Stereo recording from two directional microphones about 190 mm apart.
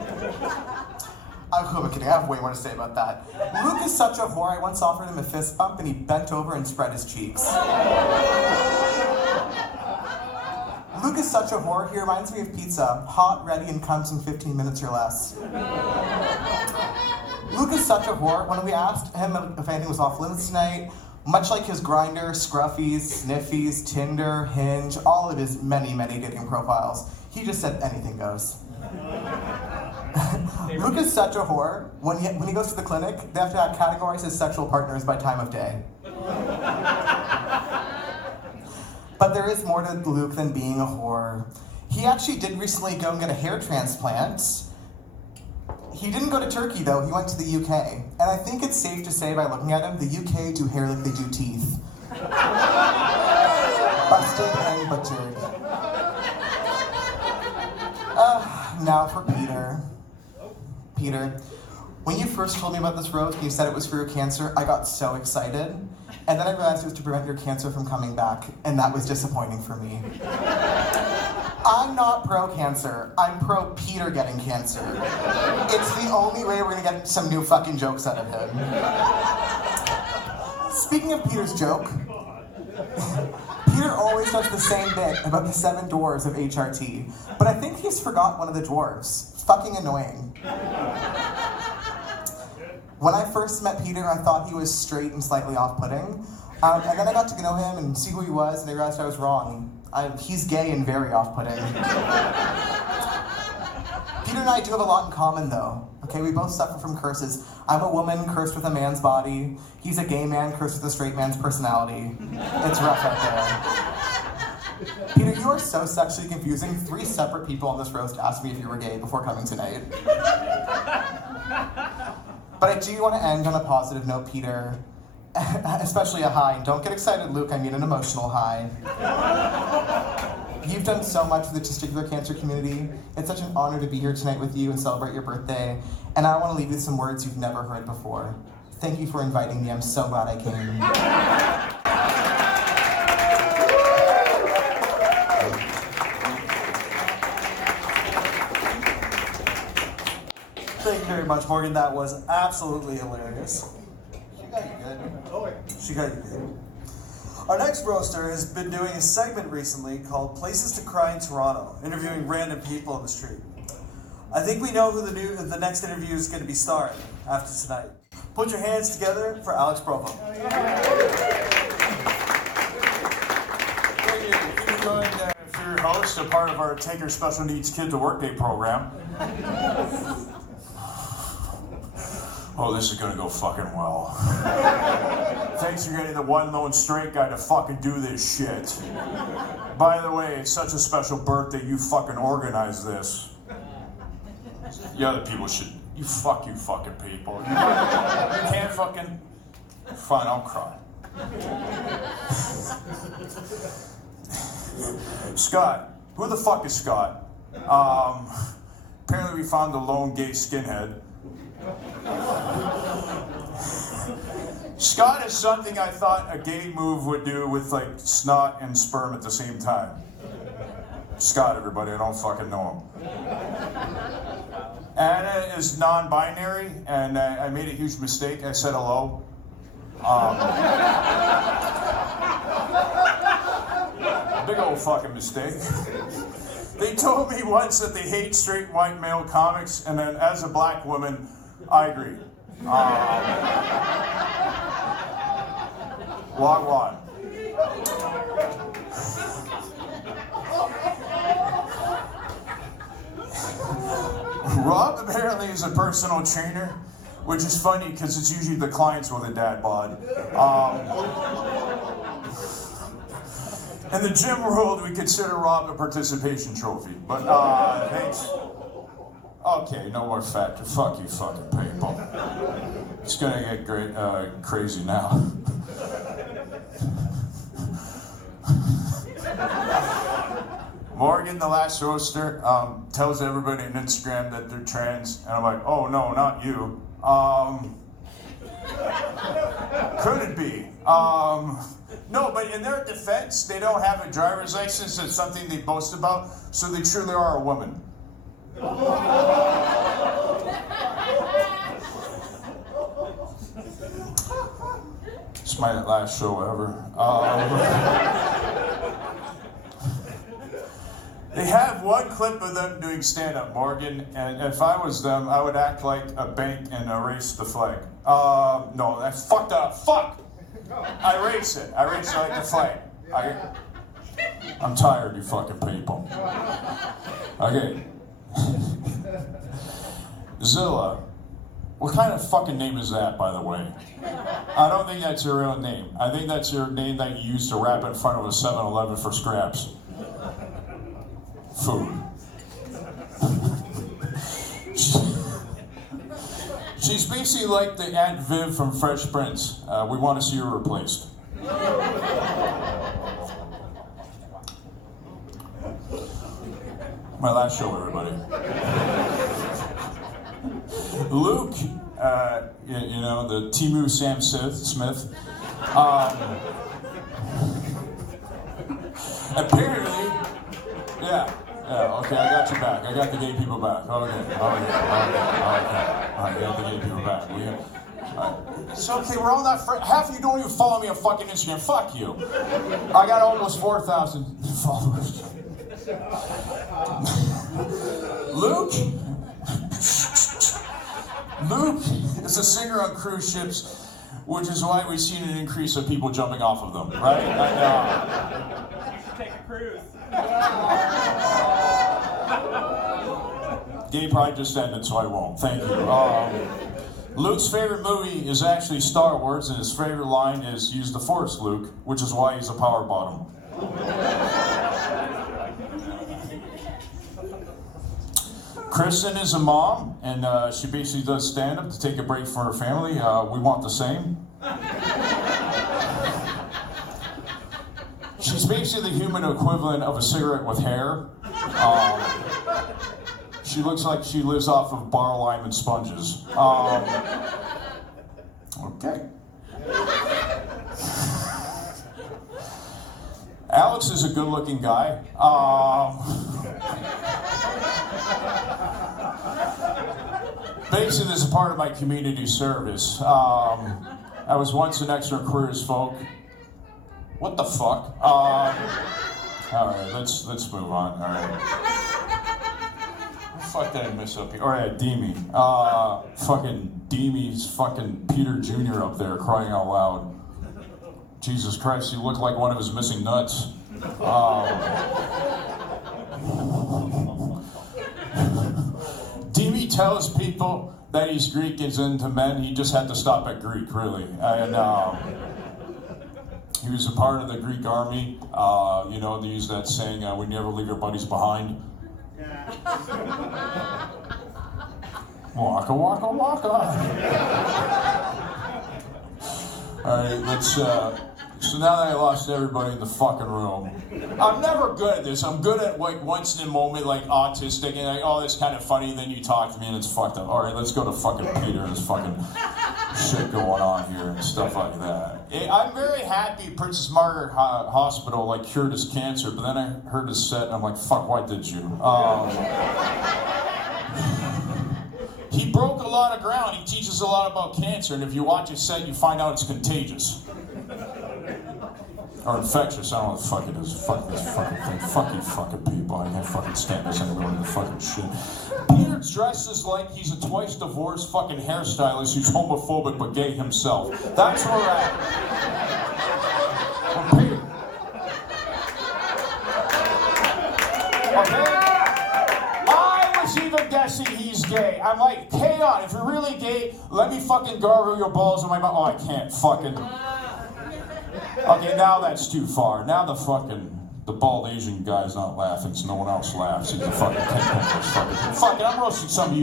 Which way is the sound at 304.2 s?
20° right (ahead or behind).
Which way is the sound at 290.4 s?
20° right (ahead or behind).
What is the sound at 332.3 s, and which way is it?
A man's voice, 20° right (ahead or behind).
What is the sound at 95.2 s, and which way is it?
A man's voice, 20° right (ahead or behind).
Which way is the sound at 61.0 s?
20° right (ahead or behind).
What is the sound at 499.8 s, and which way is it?
A man's voice, 20° right (ahead or behind).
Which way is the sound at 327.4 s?
20° right (ahead or behind).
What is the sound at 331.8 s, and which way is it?
A man's voice, 20° right (ahead or behind).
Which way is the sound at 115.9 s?
20° right (ahead or behind).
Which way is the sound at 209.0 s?
20° right (ahead or behind).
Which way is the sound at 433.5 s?
20° right (ahead or behind).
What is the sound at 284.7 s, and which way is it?
A man's voice, 20° right (ahead or behind).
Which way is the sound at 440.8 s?
20° right (ahead or behind).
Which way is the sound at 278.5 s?
20° right (ahead or behind).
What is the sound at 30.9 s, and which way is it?
A man's voice, 20° right (ahead or behind).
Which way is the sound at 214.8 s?
20° right (ahead or behind).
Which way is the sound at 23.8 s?
20° right (ahead or behind).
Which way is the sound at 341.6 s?
20° right (ahead or behind).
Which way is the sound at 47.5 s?
20° right (ahead or behind).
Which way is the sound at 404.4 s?
20° right (ahead or behind).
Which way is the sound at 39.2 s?
20° right (ahead or behind).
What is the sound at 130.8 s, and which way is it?
Speech, 20° right (ahead or behind).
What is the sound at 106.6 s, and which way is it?
A man's voice, 20° right (ahead or behind).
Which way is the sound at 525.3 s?
20° right (ahead or behind).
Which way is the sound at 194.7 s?
20° right (ahead or behind).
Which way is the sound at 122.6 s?
20° right (ahead or behind).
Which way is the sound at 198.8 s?
20° right (ahead or behind).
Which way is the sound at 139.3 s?
20° right (ahead or behind).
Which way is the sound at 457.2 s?
20° right (ahead or behind).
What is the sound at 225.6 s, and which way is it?
A man's voice, 20° right (ahead or behind).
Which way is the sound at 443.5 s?
20° right (ahead or behind).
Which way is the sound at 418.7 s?
20° right (ahead or behind).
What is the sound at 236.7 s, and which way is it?
A man's voice, 20° right (ahead or behind).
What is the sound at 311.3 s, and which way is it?
A man's voice, 20° right (ahead or behind).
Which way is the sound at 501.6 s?
20° right (ahead or behind).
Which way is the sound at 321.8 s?
20° right (ahead or behind).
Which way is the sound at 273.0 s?
20° right (ahead or behind).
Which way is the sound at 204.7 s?
20° right (ahead or behind).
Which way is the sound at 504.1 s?
20° right (ahead or behind).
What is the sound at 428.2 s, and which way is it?
A man's voice, 20° right (ahead or behind).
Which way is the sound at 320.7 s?
65° left (ahead or behind).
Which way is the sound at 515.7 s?
20° right (ahead or behind).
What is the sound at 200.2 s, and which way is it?
A man's voice, 20° right (ahead or behind).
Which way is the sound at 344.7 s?
20° right (ahead or behind).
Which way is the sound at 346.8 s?
20° right (ahead or behind).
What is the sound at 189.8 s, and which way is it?
Speech, 20° right (ahead or behind).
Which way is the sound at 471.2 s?
20° right (ahead or behind).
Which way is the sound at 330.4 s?
20° right (ahead or behind).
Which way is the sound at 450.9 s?
20° right (ahead or behind).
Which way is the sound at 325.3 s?
20° right (ahead or behind).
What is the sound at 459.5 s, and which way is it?
A man's voice, 20° right (ahead or behind).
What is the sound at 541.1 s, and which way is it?
A man's voice, 20° right (ahead or behind).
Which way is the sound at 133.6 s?
20° right (ahead or behind).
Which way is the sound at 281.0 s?
20° right (ahead or behind).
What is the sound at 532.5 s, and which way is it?
A man's voice, 20° right (ahead or behind).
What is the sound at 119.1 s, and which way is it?
Speech, 20° right (ahead or behind).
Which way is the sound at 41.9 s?
20° right (ahead or behind).